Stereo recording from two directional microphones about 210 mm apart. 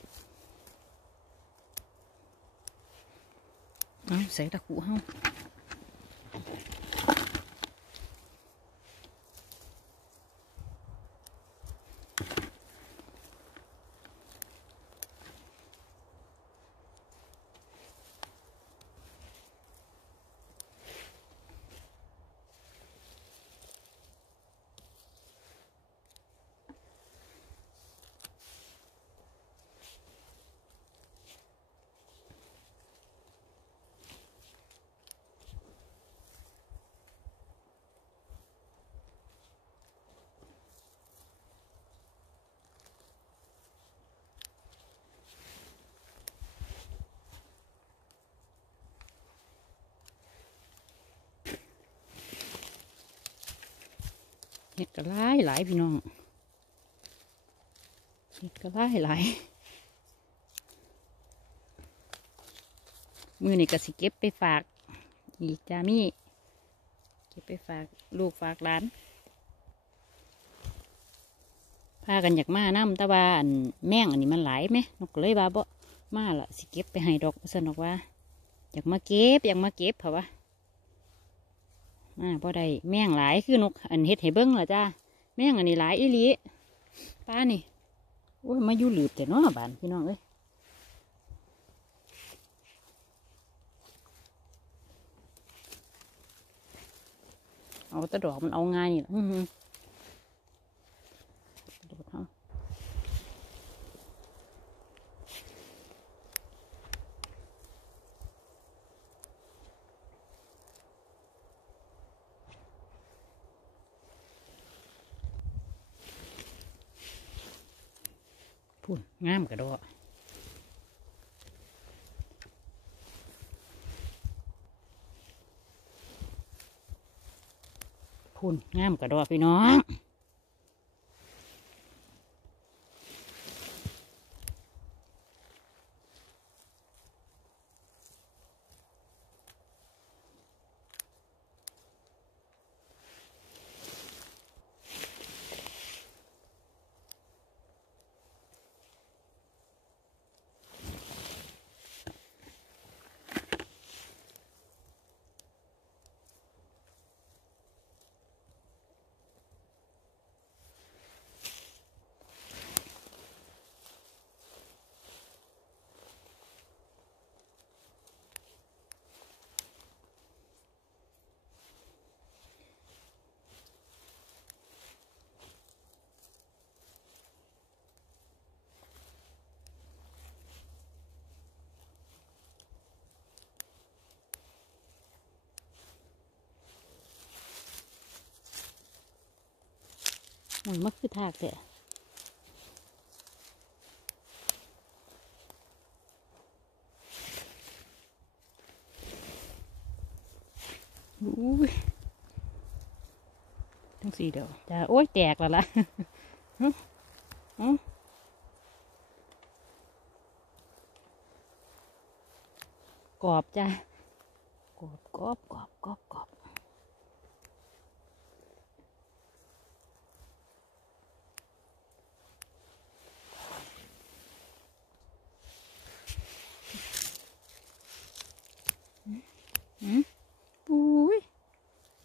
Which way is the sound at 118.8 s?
40° left (ahead or behind).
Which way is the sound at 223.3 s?
25° left (ahead or behind).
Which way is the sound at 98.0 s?
Centre (ahead or behind).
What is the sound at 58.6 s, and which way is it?
Speech, 40° left (ahead or behind).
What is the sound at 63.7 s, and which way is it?
Speech, 40° left (ahead or behind).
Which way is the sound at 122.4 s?
45° left (ahead or behind).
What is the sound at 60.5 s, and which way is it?
Scissors, 25° left (ahead or behind).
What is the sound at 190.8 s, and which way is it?
Speech, 30° left (ahead or behind).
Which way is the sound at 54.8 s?
40° left (ahead or behind).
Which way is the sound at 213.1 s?
35° left (ahead or behind).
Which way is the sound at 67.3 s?
45° left (ahead or behind).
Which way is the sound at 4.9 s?
15° left (ahead or behind).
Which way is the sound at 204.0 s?
40° left (ahead or behind).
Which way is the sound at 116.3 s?
35° left (ahead or behind).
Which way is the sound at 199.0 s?
35° left (ahead or behind).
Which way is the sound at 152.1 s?
50° left (ahead or behind).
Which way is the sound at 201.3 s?
45° left (ahead or behind).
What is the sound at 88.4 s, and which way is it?
Speech, 25° left (ahead or behind).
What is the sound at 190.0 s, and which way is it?
Tearing, centre (ahead or behind).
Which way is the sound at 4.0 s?
45° left (ahead or behind).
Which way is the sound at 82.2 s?
35° left (ahead or behind).